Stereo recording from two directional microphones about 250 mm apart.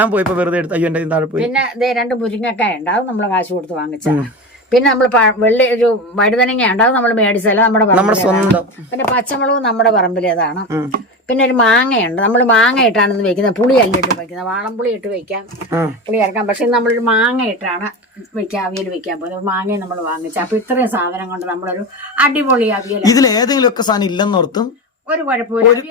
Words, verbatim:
ഞാൻ പോയപ്പോ വെറുതെ എടുത്ത് അയ്യോ എന്റെ താഴെ പോയി. പിന്നെ രണ്ട് മുരിങ്ങക്കായ ഉണ്ടാവും നമ്മള് കാശ് കൊടുത്ത് വാങ്ങിച്ച. പിന്നെ നമ്മള് വെള്ളി ഒരു വഴുതനങ്ങ ഉണ്ടാവും നമ്മള് മേടിച്ചാലും നമ്മുടെ നമ്മുടെ സ്വന്തം. പിന്നെ പച്ചമുളകും നമ്മുടെ പറമ്പിലേതാണ്. പിന്നെ ഒരു മാങ്ങയുണ്ട്, നമ്മള് മാങ്ങ ഇട്ടാണ് ഇന്ന് വെക്കുന്നത്, പുളി അല്ല ഇട്ട് വെക്കുന്നത്, വാളംപുളി ഇട്ട് വെക്കാം, പുളി ഇറക്കാം. പക്ഷെ നമ്മളൊരു മാങ്ങ ഇട്ടാണ് വെക്കാൻ അവിയൽ വെക്കാൻ പോകുന്നത്. മാങ്ങ നമ്മൾ വാങ്ങിച്ചു. അപ്പൊ ഇത്രയും സാധനം കൊണ്ട് നമ്മളൊരു അടിപൊളി അവിയൽ. ഇതിൽ ഏതെങ്കിലും ഒക്കെ സാധനം ഇല്ലെന്നോർത്തും ഒരു കുഴപ്പമില്ല.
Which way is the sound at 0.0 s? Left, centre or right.
Centre.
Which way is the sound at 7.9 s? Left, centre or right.
Centre.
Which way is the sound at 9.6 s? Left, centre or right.
Left.